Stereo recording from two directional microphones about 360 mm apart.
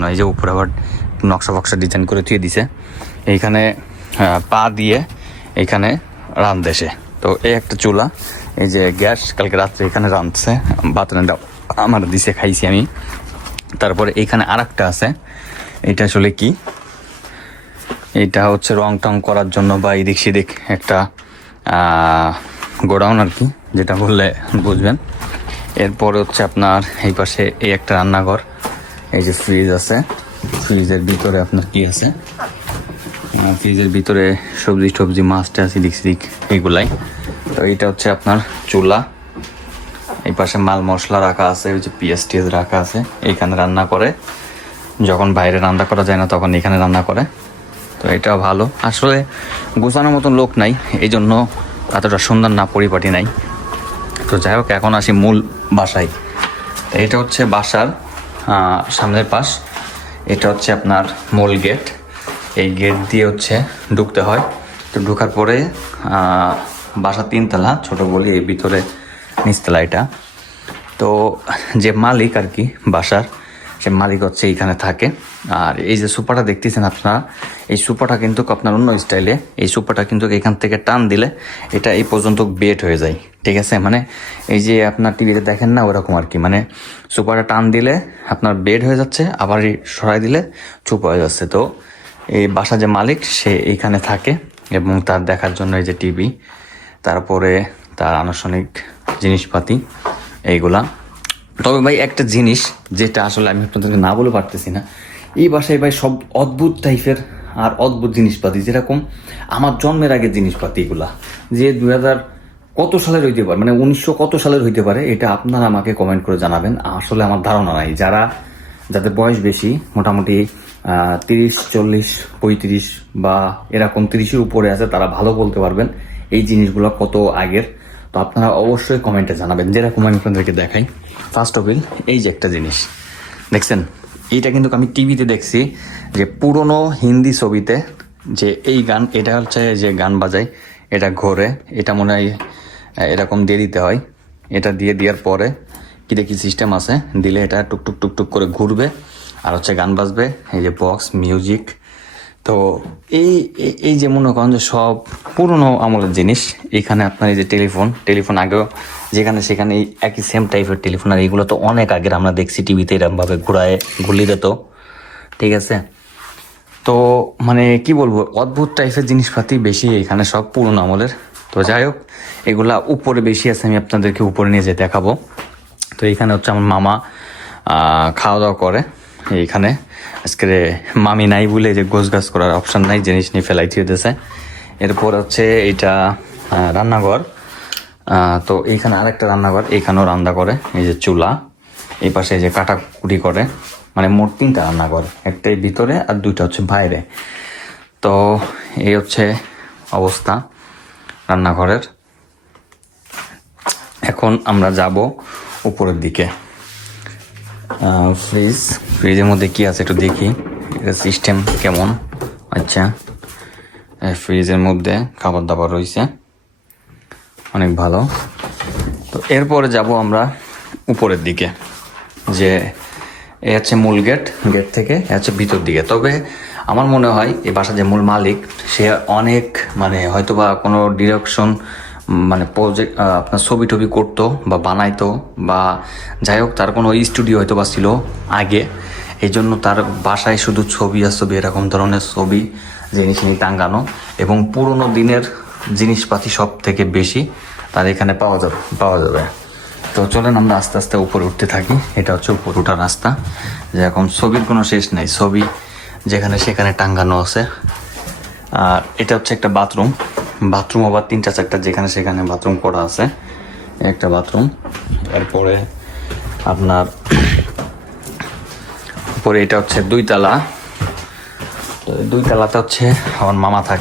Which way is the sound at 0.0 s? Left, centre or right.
Centre.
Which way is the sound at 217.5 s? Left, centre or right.
Centre.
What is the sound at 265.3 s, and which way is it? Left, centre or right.
Speech, centre.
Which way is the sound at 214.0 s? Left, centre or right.
Centre.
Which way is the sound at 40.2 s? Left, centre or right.
Centre.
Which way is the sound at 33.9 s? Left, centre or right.
Centre.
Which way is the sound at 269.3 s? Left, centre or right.
Centre.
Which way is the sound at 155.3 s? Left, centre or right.
Centre.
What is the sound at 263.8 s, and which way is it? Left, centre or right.
Speech, centre.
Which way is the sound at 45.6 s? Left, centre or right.
Centre.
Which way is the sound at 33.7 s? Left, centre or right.
Centre.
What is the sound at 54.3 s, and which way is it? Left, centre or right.
Speech, centre.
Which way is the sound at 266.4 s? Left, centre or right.
Centre.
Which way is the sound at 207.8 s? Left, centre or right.
Centre.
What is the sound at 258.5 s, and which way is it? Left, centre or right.
Speech, centre.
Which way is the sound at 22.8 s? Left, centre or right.
Centre.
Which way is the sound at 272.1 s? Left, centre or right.
Centre.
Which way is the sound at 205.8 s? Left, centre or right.
Centre.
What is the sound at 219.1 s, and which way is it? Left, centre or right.
Speech, centre.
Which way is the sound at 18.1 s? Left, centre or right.
Centre.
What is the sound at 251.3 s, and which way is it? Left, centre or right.
Speech, centre.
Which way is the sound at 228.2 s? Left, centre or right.
Centre.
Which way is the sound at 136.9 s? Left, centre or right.
Centre.